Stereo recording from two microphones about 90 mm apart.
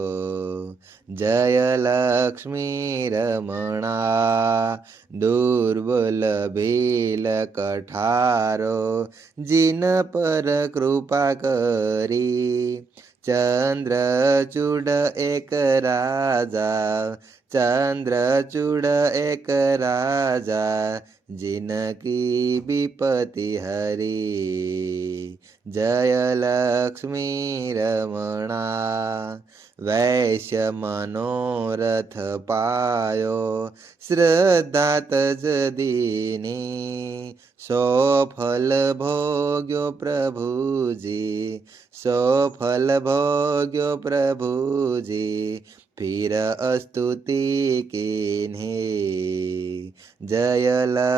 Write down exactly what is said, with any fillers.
જય લક્ષ્મી રમણા દુર્બલ ભીલ કઠારો જીન પર કૃપા કરી ચંદ્રચૂડ એક રાજા ચંદ્રચૂડ એક રાજા જીનકી વિપતિ હરી જય લક્ષ્મી રમણા વૈશ્ય મનોરથ પાયો શ્રદ્ધા તજદીની સો ફલ ભોગ્યો પ્રભુજી સો ફલ ભોગ્યો પ્રભુજી ફિર અસ્તુતિ કિન્હી જય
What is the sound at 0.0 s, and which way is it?
Mantra, 25° right (ahead or behind).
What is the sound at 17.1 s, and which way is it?
Mantra, 30° right (ahead or behind).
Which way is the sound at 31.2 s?
15° right (ahead or behind).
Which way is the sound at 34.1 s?
30° right (ahead or behind).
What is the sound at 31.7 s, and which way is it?
Mantra, 30° right (ahead or behind).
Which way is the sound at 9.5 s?
30° right (ahead or behind).